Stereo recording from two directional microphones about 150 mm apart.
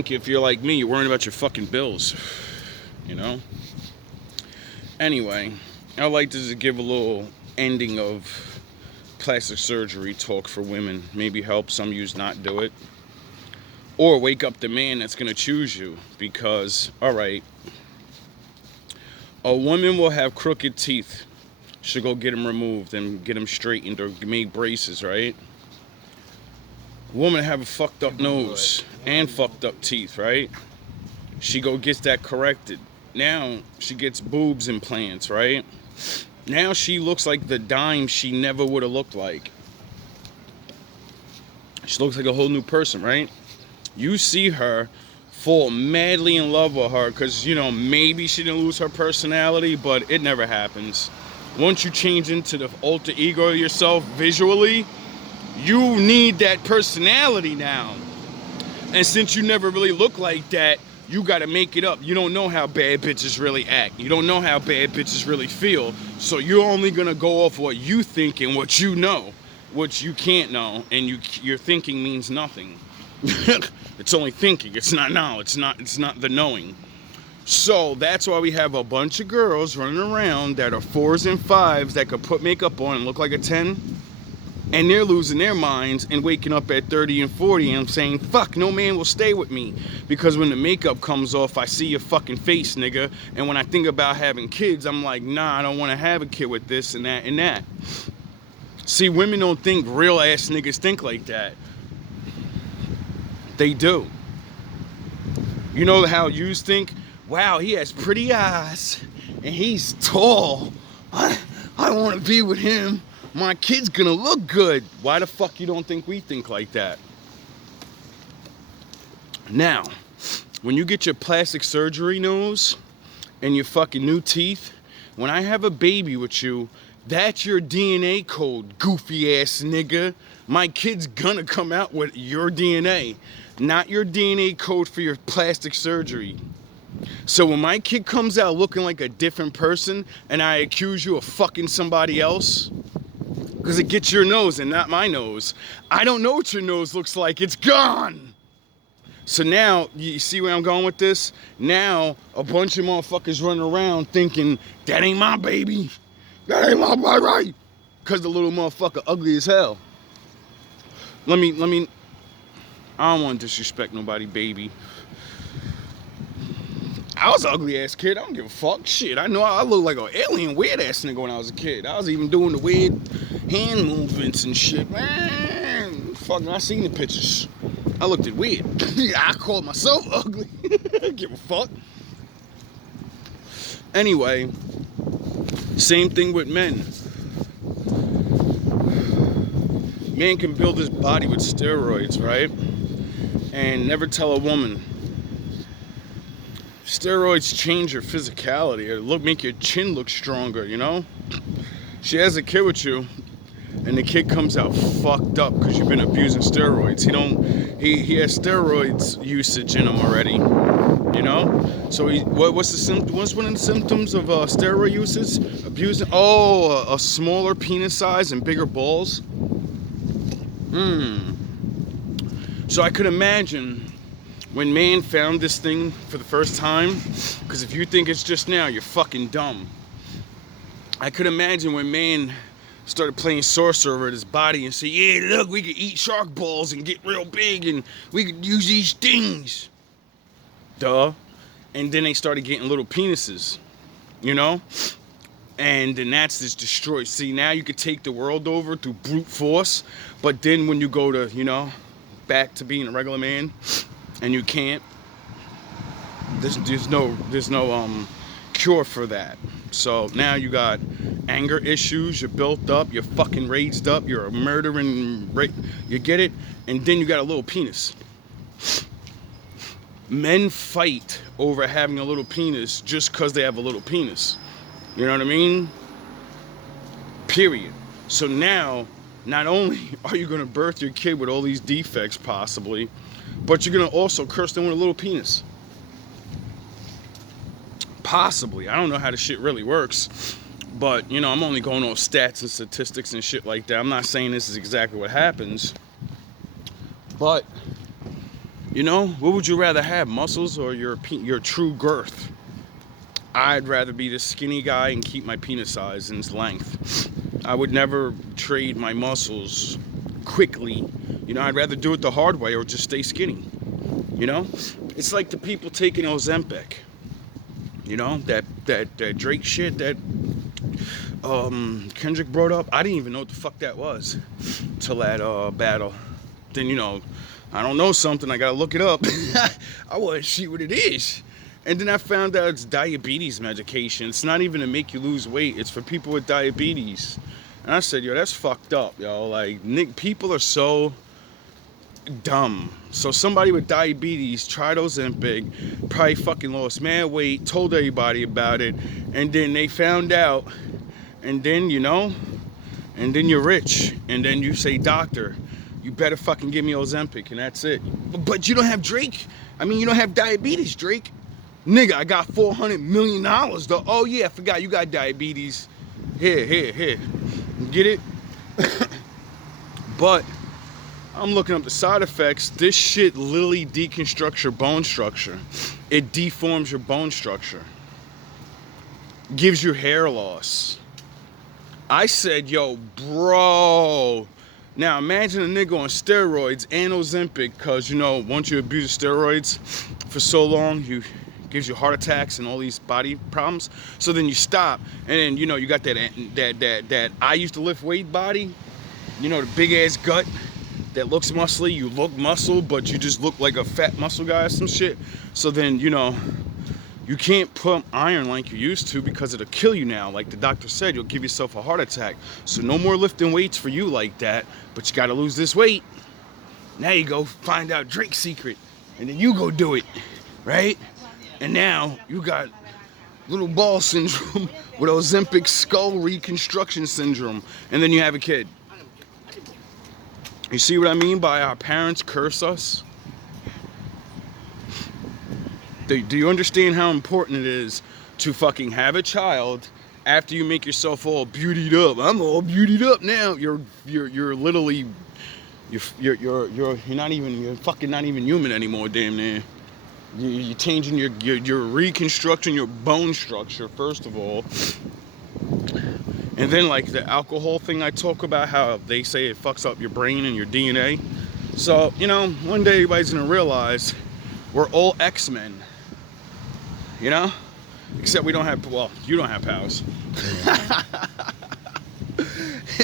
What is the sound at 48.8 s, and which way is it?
Speech, 35° right (ahead or behind).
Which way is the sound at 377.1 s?
30° right (ahead or behind).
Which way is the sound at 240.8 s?
30° right (ahead or behind).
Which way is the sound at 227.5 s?
20° right (ahead or behind).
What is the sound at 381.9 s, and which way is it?
Speech, 30° right (ahead or behind).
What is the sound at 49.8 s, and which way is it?
Speech, 20° right (ahead or behind).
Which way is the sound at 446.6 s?
35° right (ahead or behind).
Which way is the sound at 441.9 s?
30° right (ahead or behind).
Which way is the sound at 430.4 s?
15° right (ahead or behind).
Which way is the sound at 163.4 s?
25° right (ahead or behind).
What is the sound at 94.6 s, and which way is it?
Speech, 25° right (ahead or behind).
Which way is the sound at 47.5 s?
40° right (ahead or behind).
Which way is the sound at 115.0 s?
35° right (ahead or behind).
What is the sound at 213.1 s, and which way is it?
Speech, 35° right (ahead or behind).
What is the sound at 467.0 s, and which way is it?
Speech, 20° right (ahead or behind).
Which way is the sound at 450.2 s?
40° right (ahead or behind).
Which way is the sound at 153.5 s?
35° right (ahead or behind).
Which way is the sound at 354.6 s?
35° right (ahead or behind).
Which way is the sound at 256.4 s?
20° right (ahead or behind).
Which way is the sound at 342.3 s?
35° right (ahead or behind).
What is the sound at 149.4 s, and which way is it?
Speech, 25° right (ahead or behind).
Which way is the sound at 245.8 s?
35° right (ahead or behind).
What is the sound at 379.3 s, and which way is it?
Speech, 25° right (ahead or behind).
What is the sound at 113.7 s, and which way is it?
Speech, 15° right (ahead or behind).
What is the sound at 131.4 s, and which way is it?
Speech, 25° right (ahead or behind).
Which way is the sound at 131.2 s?
40° right (ahead or behind).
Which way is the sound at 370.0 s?
30° right (ahead or behind).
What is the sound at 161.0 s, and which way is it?
Speech, 20° right (ahead or behind).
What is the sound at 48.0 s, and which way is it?
Speech, 25° right (ahead or behind).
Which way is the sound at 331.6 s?
30° right (ahead or behind).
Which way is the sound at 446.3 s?
50° right (ahead or behind).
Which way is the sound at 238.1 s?
15° right (ahead or behind).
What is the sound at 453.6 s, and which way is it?
Speech, 40° right (ahead or behind).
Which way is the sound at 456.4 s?
20° right (ahead or behind).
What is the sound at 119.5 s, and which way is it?
Speech, 35° right (ahead or behind).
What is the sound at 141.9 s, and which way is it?
Speech, 25° right (ahead or behind).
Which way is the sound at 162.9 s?
35° right (ahead or behind).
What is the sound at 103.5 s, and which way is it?
A man's voice, 15° right (ahead or behind).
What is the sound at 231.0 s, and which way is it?
Speech, 30° right (ahead or behind).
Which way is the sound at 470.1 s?
30° right (ahead or behind).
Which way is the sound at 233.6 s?
35° right (ahead or behind).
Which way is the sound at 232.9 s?
20° right (ahead or behind).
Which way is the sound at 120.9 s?
25° right (ahead or behind).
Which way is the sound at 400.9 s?
25° right (ahead or behind).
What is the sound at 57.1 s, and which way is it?
Speech, 30° right (ahead or behind).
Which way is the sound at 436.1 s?
15° right (ahead or behind).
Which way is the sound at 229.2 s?
40° right (ahead or behind).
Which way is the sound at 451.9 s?
25° right (ahead or behind).